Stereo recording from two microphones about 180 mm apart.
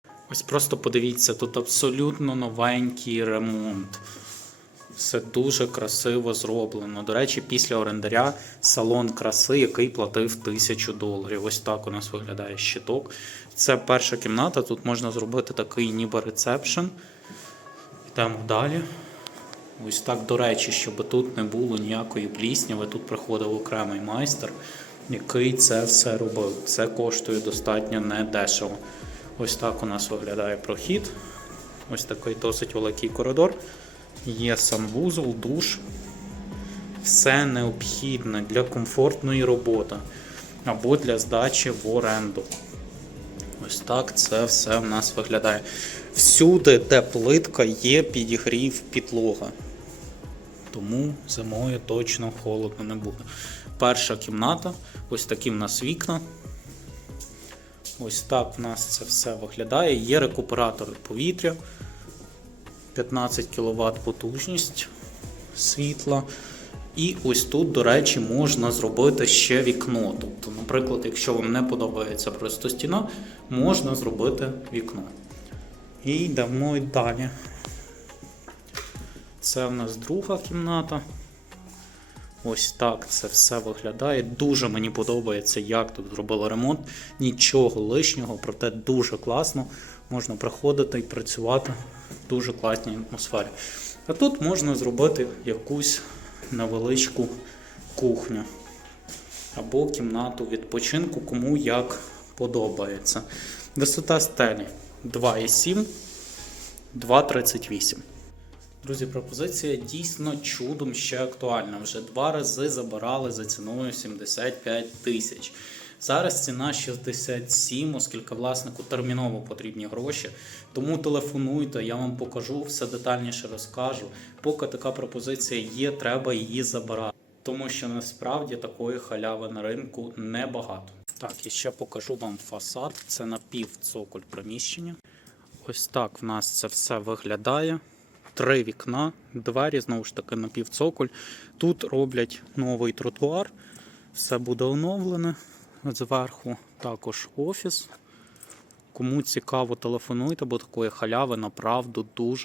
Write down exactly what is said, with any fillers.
Ось просто подивіться, тут абсолютно новенький ремонт. Все дуже красиво зроблено. До речі, після орендаря салон краси, який платив тисячу доларів. Ось так у нас виглядає щиток. Це перша кімната, тут можна зробити такий ніби ресепшн. Йдемо далі. Ось так, до речі, щоб тут не було ніякої плісняви, тут приходив окремий майстер, який це все робив. Це коштує достатньо недешево. Ось так у нас виглядає прохід. Ось такий досить великий коридор. Є санвузол, душ. Все необхідне для комфортної роботи або для здачі в оренду. Ось так це все в нас виглядає. Всюди, де плитка, є підігрів підлога. Тому зимою точно холодно не буде. Перша кімната. Ось такі в нас вікна. Ось так в нас це все виглядає. Є рекуператор повітря. п'ятнадцять кіловат потужність світла. І ось тут, до речі, можна зробити ще вікно. Тобто, наприклад, якщо вам не подобається просто стіна, можна зробити вікно. І йдемо далі. Це в нас друга кімната. Ось так це все виглядає. Дуже мені подобається, як тут зробили ремонт. Нічого лишнього, проте дуже класно. Можна приходити і працювати в дуже класній атмосфері. А тут можна зробити якусь невеличку кухню або кімнату відпочинку, кому як подобається. Висота стелі два і сім, два тридцять вісім. Друзі, пропозиція дійсно чудом ще актуальна. Вже два рази забирали за ціною сімдесят п'ять тисяч. Зараз ціна шістдесят сім, оскільки власнику терміново потрібні гроші. Тому телефонуйте, я вам покажу, все детальніше розкажу. Поки така пропозиція є, треба її забирати. Тому що насправді такої халяви на ринку небагато. Так, і ще покажу вам фасад. Це напівцоколь приміщення. Ось так в нас це все виглядає. Три вікна, двері, знову ж таки напівцоколь. Тут роблять новий тротуар. Все буде оновлене. Зверху також офіс. Кому цікаво, телефонуйте, бо такої халяви направду дуже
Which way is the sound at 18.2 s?
Centre (ahead or behind).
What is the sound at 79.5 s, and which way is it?
Speech, centre (ahead or behind).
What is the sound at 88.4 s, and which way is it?
Speech, 10° left (ahead or behind).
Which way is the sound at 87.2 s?
Centre (ahead or behind).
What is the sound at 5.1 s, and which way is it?
Speech, centre (ahead or behind).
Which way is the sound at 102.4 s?
20° left (ahead or behind).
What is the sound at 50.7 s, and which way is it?
Speech, 5° left (ahead or behind).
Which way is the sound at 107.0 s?
Centre (ahead or behind).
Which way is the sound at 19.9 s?
5° right (ahead or behind).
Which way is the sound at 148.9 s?
5° left (ahead or behind).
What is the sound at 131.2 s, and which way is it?
Speech, centre (ahead or behind).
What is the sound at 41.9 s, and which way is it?
Speech, 10° right (ahead or behind).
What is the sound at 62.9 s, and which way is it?
Speech, 15° left (ahead or behind).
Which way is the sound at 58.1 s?
Centre (ahead or behind).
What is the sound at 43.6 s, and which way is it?
Speech, centre (ahead or behind).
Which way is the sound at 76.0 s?
5° left (ahead or behind).